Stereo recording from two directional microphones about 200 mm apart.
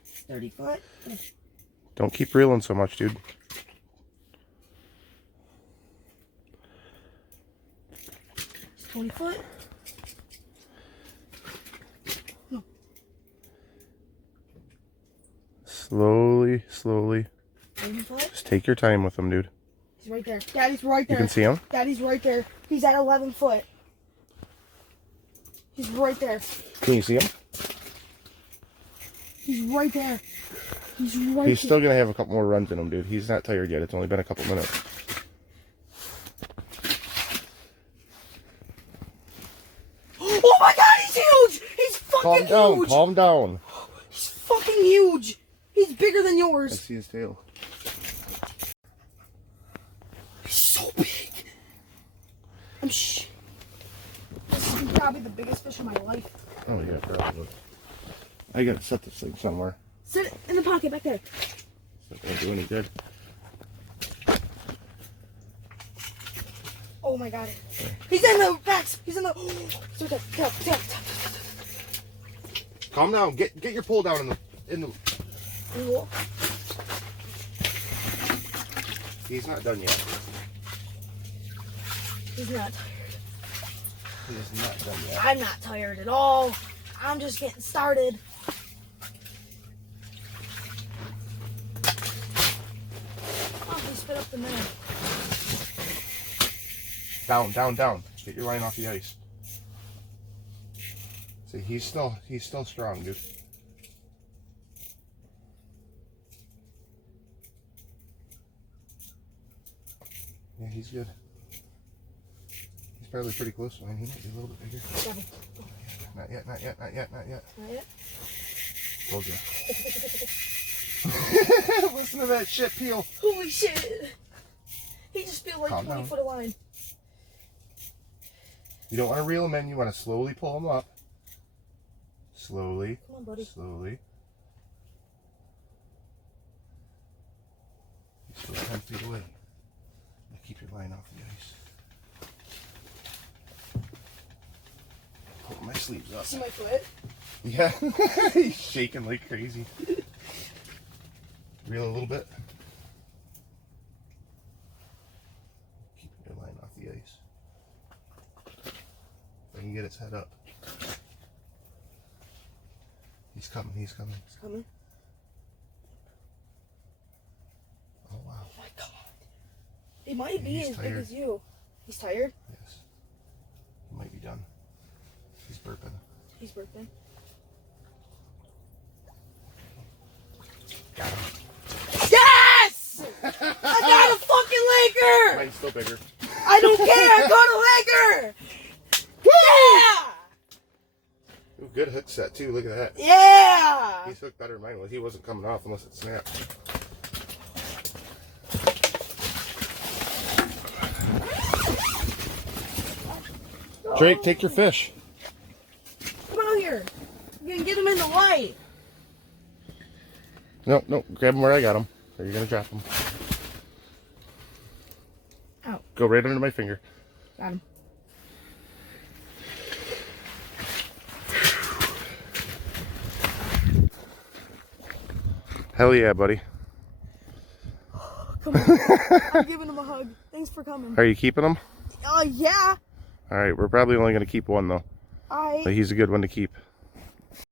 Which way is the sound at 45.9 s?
50° right (ahead or behind).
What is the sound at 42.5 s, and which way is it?
Speech, 30° right (ahead or behind).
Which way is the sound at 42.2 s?
15° right (ahead or behind).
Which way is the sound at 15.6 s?
5° right (ahead or behind).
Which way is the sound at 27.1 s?
15° right (ahead or behind).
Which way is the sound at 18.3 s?
Centre (ahead or behind).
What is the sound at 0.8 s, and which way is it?
Speech, centre (ahead or behind).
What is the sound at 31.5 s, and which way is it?
Speech, 35° right (ahead or behind).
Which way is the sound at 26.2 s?
5° left (ahead or behind).